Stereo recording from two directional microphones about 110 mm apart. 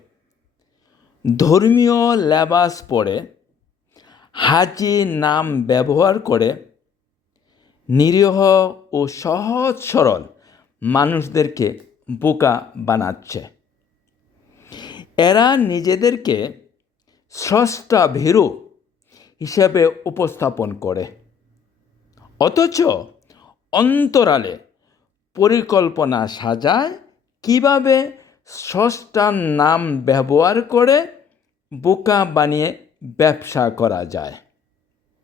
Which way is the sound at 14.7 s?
40° left (ahead or behind).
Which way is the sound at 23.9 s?
15° left (ahead or behind).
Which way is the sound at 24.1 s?
35° left (ahead or behind).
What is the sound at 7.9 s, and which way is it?
Speech, 35° left (ahead or behind).